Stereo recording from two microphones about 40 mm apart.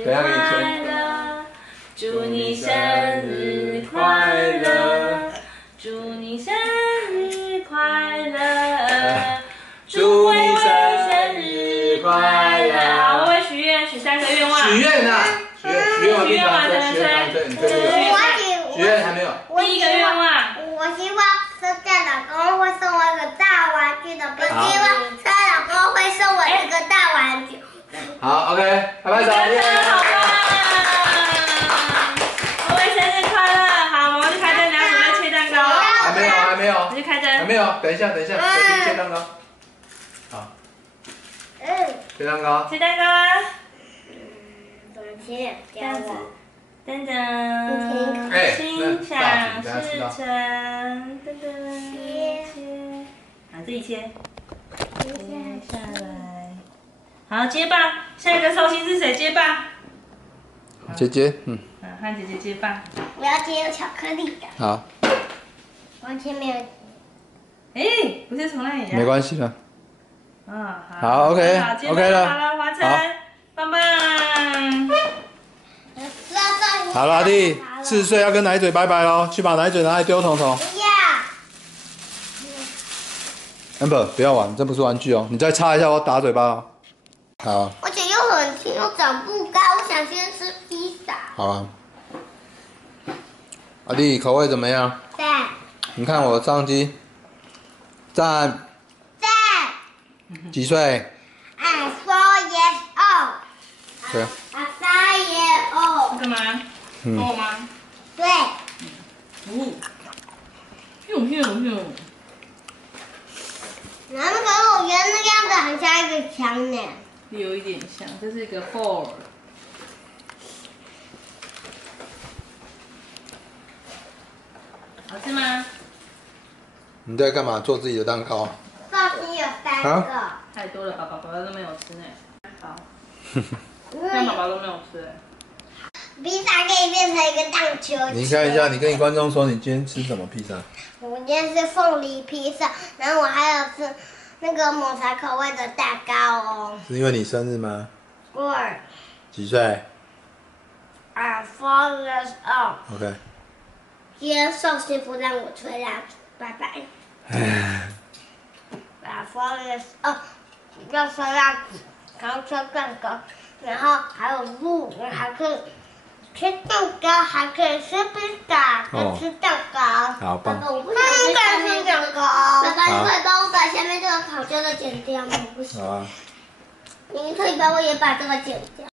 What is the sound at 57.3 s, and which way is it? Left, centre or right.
A woman's voice, centre.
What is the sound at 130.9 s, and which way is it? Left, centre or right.
Speech, centre.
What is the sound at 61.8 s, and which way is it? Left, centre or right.
Speech, centre.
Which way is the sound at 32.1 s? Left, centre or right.
Centre.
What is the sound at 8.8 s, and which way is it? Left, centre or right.
Music, centre.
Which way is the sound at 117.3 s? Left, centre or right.
Right.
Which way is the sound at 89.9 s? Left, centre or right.
Left.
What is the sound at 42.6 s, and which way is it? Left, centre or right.
Speech, centre.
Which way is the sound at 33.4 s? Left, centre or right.
Centre.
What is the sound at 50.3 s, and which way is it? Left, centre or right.
Child singing, centre.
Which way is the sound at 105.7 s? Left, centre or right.
Centre.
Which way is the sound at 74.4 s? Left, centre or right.
Centre.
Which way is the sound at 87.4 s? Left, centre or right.
Centre.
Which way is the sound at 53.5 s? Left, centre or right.
Centre.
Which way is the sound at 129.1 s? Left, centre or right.
Centre.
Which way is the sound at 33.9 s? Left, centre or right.
Centre.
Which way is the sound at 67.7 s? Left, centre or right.
Centre.